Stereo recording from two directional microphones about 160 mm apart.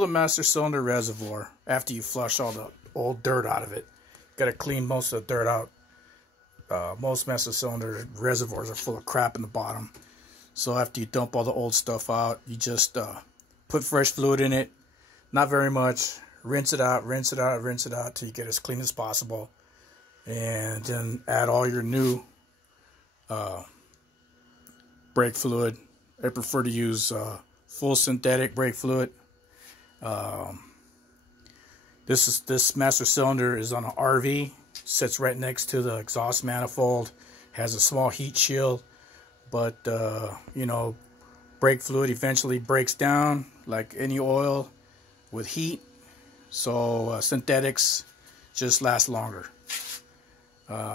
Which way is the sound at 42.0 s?
10° right (ahead or behind).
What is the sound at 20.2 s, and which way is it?
Speech, 25° right (ahead or behind).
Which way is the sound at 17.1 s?
20° right (ahead or behind).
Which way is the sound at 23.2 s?
Centre (ahead or behind).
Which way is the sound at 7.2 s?
20° right (ahead or behind).